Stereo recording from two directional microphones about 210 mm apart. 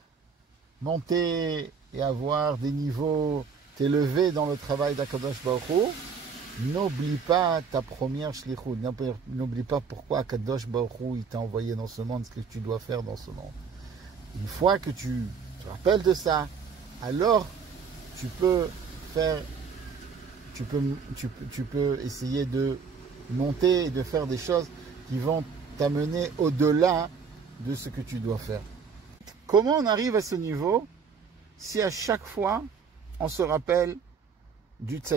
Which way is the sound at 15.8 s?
20° right (ahead or behind).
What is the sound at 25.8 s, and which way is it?
Speech, 15° right (ahead or behind).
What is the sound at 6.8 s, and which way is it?
Speech, 20° right (ahead or behind).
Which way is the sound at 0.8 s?
20° right (ahead or behind).